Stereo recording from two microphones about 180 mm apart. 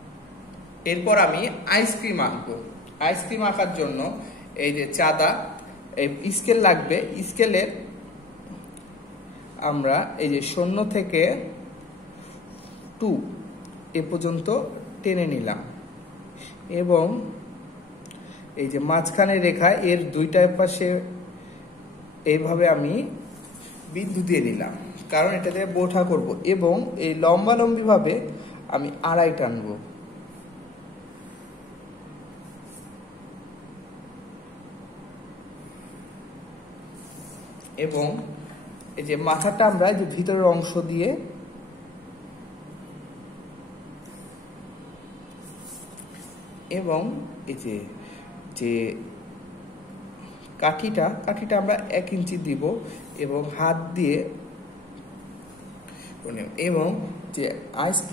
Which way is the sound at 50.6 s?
40° left (ahead or behind).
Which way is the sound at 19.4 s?
40° left (ahead or behind).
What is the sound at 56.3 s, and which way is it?
Speech, 55° left (ahead or behind).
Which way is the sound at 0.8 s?
50° left (ahead or behind).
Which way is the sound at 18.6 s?
40° left (ahead or behind).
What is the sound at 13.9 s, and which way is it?
Speech, 40° left (ahead or behind).